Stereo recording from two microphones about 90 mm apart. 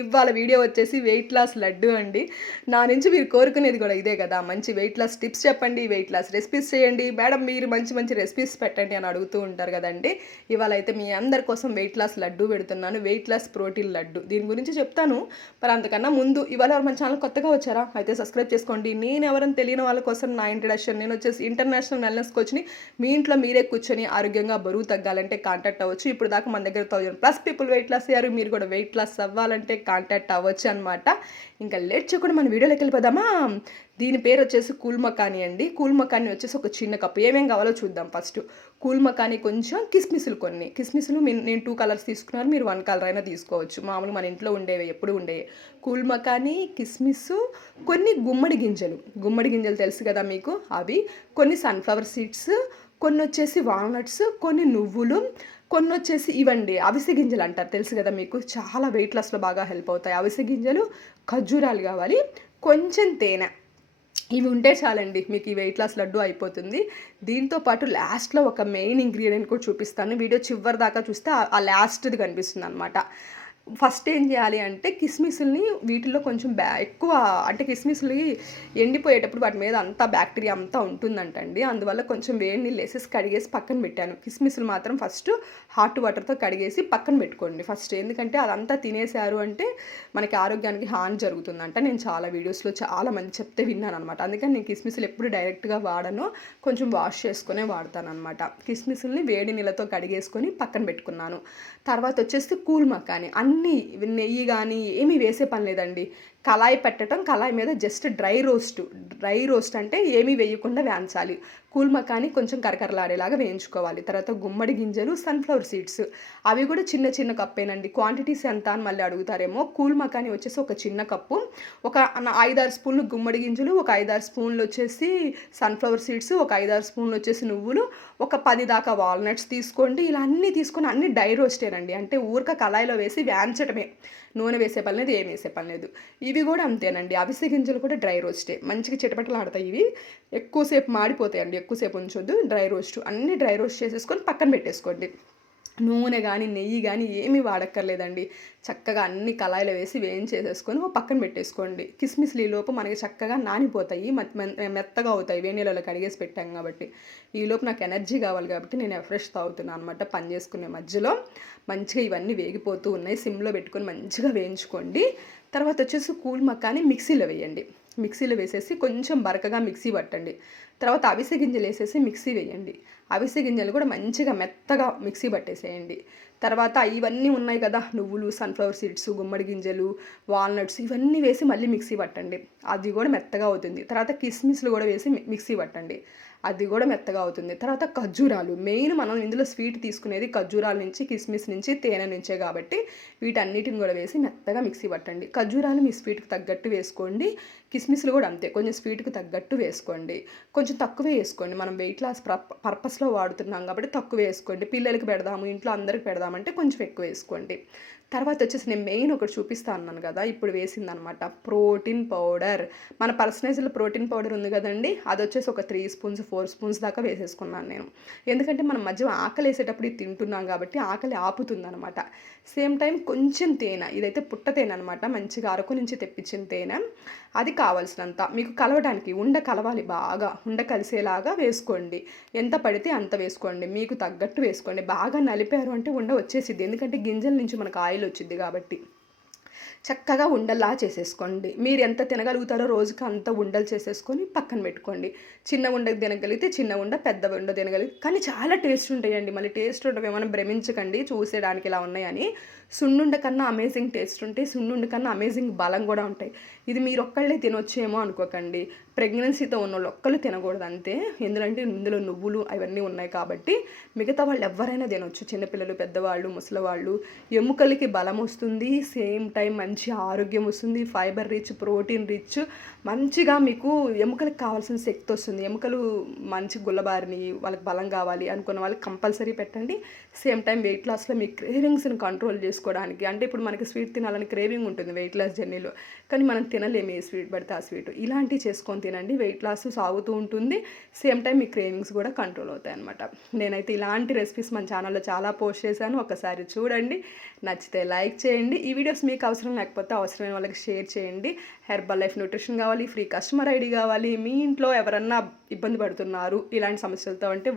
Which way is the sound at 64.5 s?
45° left (ahead or behind).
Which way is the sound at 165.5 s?
35° left (ahead or behind).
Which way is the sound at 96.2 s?
30° left (ahead or behind).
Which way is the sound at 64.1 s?
55° left (ahead or behind).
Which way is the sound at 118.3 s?
40° left (ahead or behind).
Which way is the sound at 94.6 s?
40° left (ahead or behind).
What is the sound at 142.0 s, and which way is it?
A woman's voice, 40° left (ahead or behind).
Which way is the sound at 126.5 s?
45° left (ahead or behind).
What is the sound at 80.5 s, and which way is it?
A woman's voice, 35° left (ahead or behind).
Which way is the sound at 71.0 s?
35° left (ahead or behind).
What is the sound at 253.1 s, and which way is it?
Speech, 30° left (ahead or behind).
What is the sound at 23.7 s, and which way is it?
Speech, 40° left (ahead or behind).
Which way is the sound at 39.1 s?
50° left (ahead or behind).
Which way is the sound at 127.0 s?
35° left (ahead or behind).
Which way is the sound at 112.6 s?
45° left (ahead or behind).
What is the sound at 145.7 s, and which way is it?
A woman's voice, 30° left (ahead or behind).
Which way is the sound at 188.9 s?
25° left (ahead or behind).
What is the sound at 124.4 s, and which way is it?
A woman's voice, 30° left (ahead or behind).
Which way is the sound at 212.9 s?
35° left (ahead or behind).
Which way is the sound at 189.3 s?
35° left (ahead or behind).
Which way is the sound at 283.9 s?
25° left (ahead or behind).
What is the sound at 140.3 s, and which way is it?
A woman's voice, 50° left (ahead or behind).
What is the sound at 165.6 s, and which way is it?
Speech, 30° left (ahead or behind).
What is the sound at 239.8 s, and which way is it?
Speech, 35° left (ahead or behind).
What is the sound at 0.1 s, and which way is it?
A woman's voice, 45° left (ahead or behind).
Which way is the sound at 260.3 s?
25° left (ahead or behind).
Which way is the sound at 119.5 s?
25° left (ahead or behind).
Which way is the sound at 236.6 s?
30° left (ahead or behind).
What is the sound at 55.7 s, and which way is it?
A woman's voice, 50° left (ahead or behind).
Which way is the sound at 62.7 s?
40° left (ahead or behind).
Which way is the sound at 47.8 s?
45° left (ahead or behind).